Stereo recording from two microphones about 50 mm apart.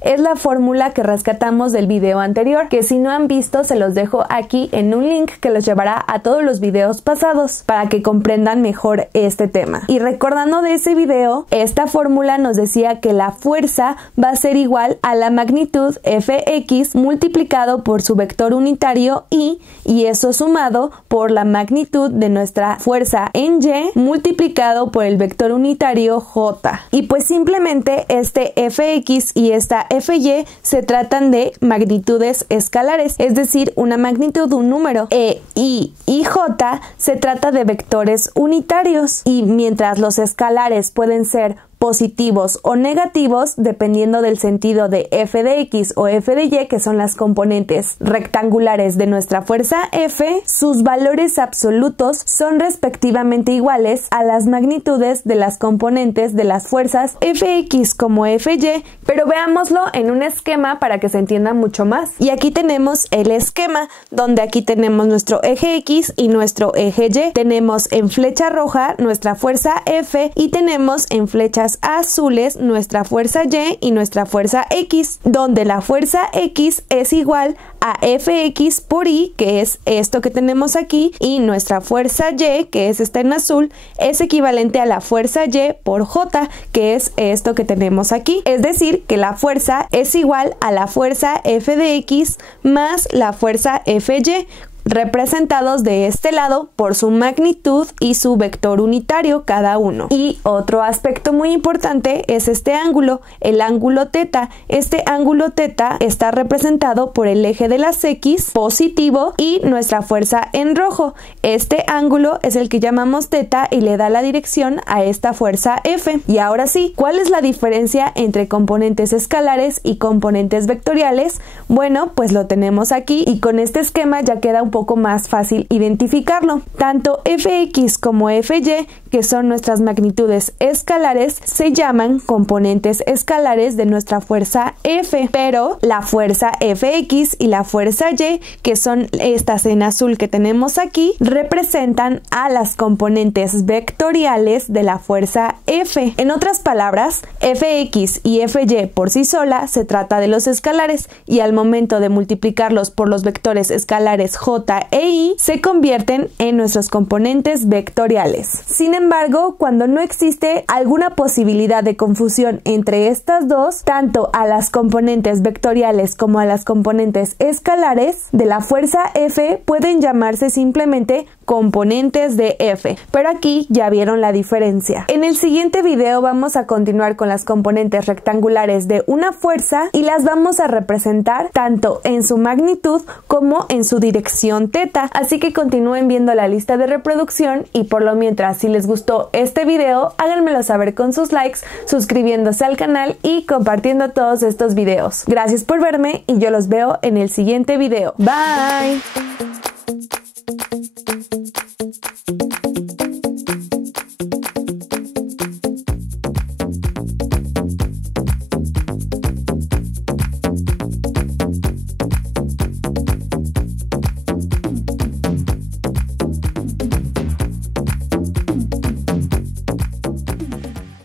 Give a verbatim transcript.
Es la fórmula que rescatamos del video anterior, que si no han visto se los dejo aquí en un link que los llevará a todos los videos pasados para que comprendan mejor este tema. Y recordando de ese video, esta fórmula nos decía que la fuerza va a ser igual a la magnitud Fx multiplicado por su vector unitario y, y eso sumado por la magnitud de nuestra fuerza en Y multiplicado por el vector unitario J. Y pues simplemente este Fx y esta Fy se tratan de magnitudes escalares, es decir, una magnitud, un número. E, I y J se trata de vectores unitarios, y mientras los escalares pueden ser positivos o negativos dependiendo del sentido de f de x o f de y, que son las componentes rectangulares de nuestra fuerza F, sus valores absolutos son respectivamente iguales a las magnitudes de las componentes de las fuerzas Fx como Fy, pero veámoslo en un esquema para que se entienda mucho más. Y aquí tenemos el esquema, donde aquí tenemos nuestro eje X y nuestro eje Y. Tenemos en flecha roja nuestra fuerza F y tenemos en flechas azules nuestra fuerza Y y nuestra fuerza X, donde la fuerza X es igual a Fx por Y, que es esto que tenemos aquí, y nuestra fuerza Y, que es esta en azul, es equivalente a la fuerza Y por J, que es esto que tenemos aquí. Es decir, que la fuerza es igual a la fuerza F de X más la fuerza Fy, representados de este lado por su magnitud y su vector unitario cada uno. Y otro aspecto muy importante es este ángulo, el ángulo teta. Este ángulo teta está representado por el eje de las X positivo y nuestra fuerza en rojo. Este ángulo es el que llamamos teta y le da la dirección a esta fuerza F. Y ahora sí, ¿cuál es la diferencia entre componentes escalares y componentes vectoriales? Bueno, pues lo tenemos aquí, y con este esquema ya queda un poco más fácil identificarlo. Tanto Fx como Fy, que son nuestras magnitudes escalares, se llaman componentes escalares de nuestra fuerza F, pero la fuerza Fx y la fuerza Y, que son estas en azul que tenemos aquí, representan a las componentes vectoriales de la fuerza F. En otras palabras, Fx y Fy por sí sola se trata de los escalares, y al momento de multiplicarlos por los vectores escalares J e I se convierten en nuestros componentes vectoriales. Sin embargo, cuando no existe alguna posibilidad de confusión entre estas dos, tanto a las componentes vectoriales como a las componentes escalares de la fuerza F pueden llamarse simplemente componentes de F, pero aquí ya vieron la diferencia. En el siguiente video vamos a continuar con las componentes rectangulares de una fuerza y las vamos a representar tanto en su magnitud como en su dirección teta, así que continúen viendo la lista de reproducción, y por lo mientras, si les gustó este video, háganmelo saber con sus likes, suscribiéndose al canal y compartiendo todos estos videos. Gracias por verme y yo los veo en el siguiente video. Bye.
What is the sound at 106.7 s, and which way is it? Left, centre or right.
Speech, right.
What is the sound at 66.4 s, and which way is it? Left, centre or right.
Speech, right.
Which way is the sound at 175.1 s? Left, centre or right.
Right.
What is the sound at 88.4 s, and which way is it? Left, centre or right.
Speech, right.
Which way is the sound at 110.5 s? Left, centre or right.
Right.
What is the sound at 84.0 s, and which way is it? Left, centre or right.
Speech, right.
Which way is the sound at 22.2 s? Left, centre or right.
Right.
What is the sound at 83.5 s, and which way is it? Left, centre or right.
A woman's voice, centre.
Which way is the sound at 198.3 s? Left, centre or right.
Centre.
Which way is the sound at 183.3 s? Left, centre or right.
Right.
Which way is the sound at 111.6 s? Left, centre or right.
Right.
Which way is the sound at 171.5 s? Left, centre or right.
Right.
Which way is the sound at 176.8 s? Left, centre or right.
Right.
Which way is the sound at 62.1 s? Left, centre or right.
Right.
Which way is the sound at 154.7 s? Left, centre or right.
Right.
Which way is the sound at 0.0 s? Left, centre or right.
Right.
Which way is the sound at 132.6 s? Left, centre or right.
Right.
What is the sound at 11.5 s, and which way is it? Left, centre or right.
Speech, right.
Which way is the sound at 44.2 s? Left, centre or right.
Right.